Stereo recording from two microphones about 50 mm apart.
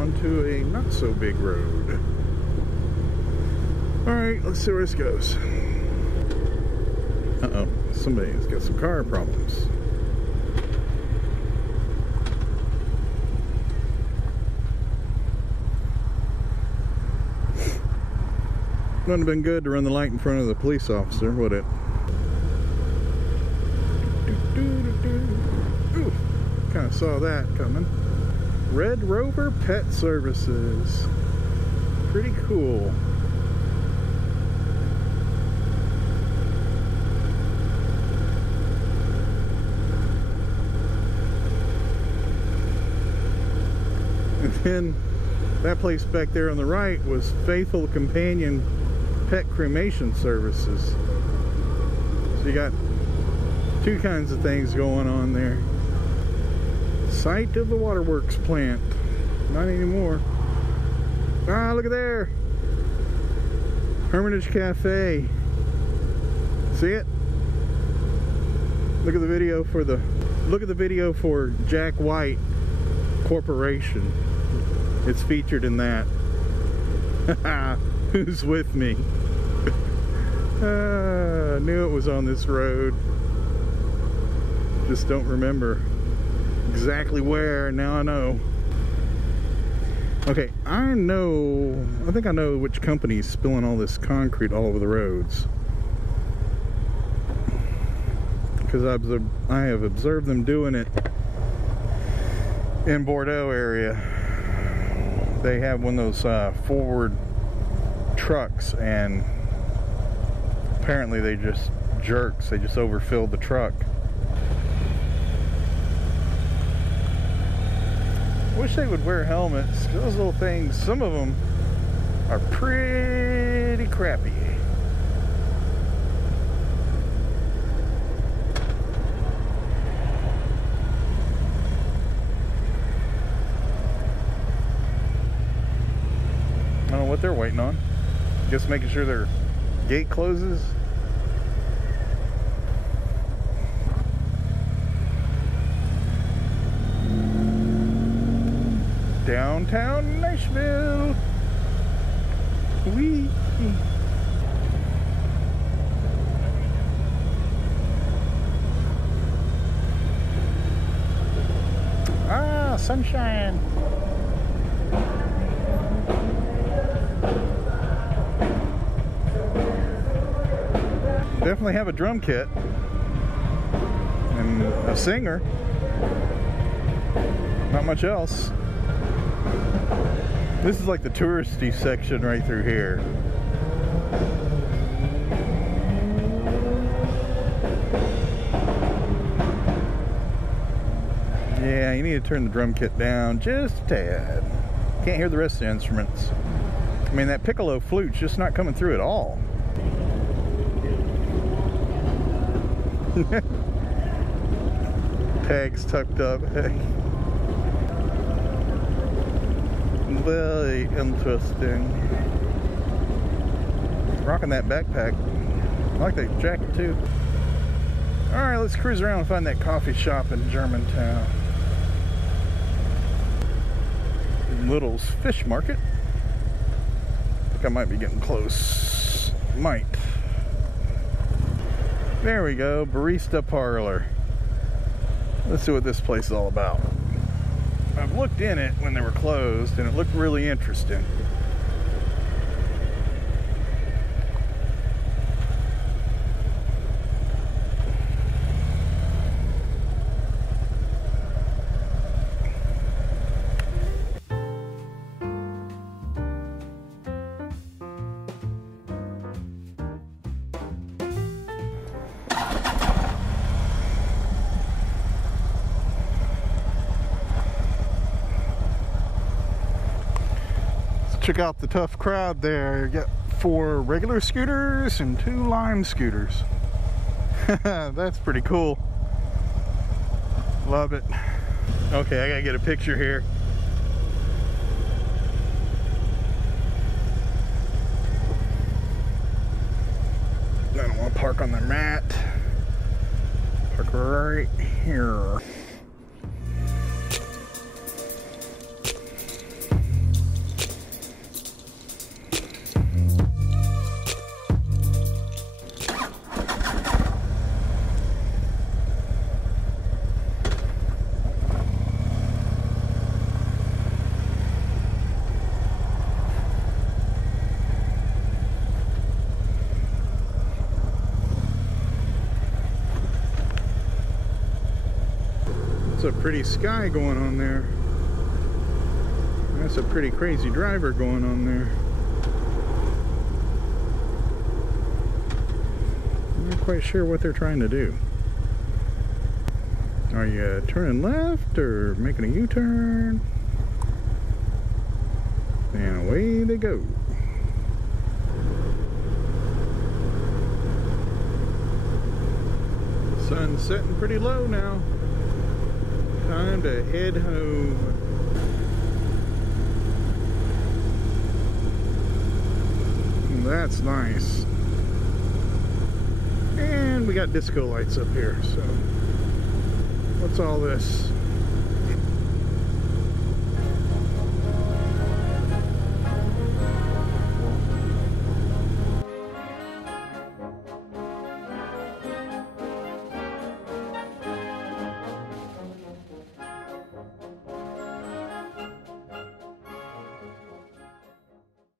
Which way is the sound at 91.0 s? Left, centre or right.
Left.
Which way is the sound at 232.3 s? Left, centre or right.
Left.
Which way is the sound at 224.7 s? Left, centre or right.
Left.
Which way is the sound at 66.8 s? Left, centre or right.
Left.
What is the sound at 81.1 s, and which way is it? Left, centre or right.
Speech, centre.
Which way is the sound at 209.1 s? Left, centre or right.
Right.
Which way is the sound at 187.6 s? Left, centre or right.
Right.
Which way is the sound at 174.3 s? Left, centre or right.
Centre.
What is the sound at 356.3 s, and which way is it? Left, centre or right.
Speech, left.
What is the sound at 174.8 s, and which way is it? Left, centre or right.
Speech, centre.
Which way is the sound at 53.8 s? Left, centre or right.
Left.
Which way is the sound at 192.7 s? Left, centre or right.
Left.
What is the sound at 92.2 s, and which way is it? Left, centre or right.
Speech, left.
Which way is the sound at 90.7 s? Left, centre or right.
Left.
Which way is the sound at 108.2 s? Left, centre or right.
Left.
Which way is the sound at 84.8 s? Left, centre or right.
Centre.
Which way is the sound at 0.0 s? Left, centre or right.
Centre.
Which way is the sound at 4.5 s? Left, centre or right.
Centre.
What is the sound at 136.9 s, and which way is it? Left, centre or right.
Vehicle, centre.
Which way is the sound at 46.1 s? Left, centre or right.
Centre.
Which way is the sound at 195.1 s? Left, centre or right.
Left.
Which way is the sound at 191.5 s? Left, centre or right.
Left.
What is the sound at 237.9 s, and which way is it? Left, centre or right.
Speech, left.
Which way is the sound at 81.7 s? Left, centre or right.
Left.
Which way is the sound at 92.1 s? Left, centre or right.
Centre.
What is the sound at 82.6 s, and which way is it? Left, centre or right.
Speech, centre.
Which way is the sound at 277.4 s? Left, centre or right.
Centre.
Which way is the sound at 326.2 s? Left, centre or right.
Centre.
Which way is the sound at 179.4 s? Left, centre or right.
Right.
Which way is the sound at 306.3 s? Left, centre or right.
Right.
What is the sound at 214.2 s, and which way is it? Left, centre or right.
Speech, centre.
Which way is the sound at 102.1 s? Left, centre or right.
Left.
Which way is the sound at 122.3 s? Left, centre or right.
Centre.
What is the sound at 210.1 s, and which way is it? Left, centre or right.
Speech, left.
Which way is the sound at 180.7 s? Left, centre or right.
Left.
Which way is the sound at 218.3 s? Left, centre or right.
Centre.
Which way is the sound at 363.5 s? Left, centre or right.
Centre.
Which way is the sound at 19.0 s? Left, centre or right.
Left.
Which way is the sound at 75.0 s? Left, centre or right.
Left.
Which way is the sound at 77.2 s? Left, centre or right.
Left.